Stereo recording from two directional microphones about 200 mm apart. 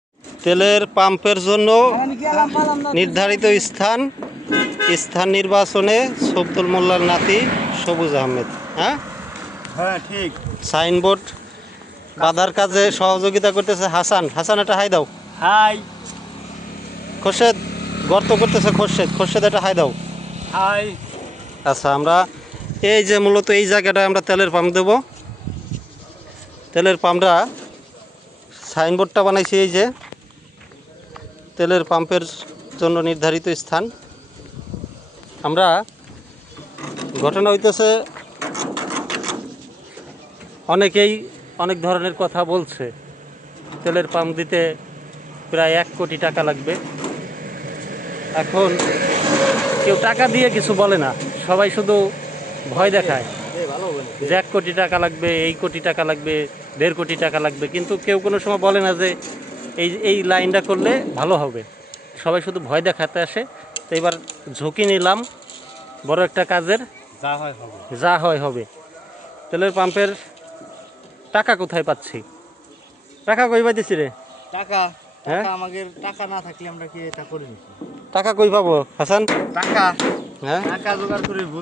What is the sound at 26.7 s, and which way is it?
Speech, centre (ahead or behind).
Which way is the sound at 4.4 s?
20° left (ahead or behind).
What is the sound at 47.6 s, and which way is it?
Vehicle, 45° right (ahead or behind).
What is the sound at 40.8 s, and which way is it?
Speech, 10° right (ahead or behind).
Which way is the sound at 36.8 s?
20° left (ahead or behind).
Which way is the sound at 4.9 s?
Centre (ahead or behind).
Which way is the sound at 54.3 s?
10° right (ahead or behind).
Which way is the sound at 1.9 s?
30° left (ahead or behind).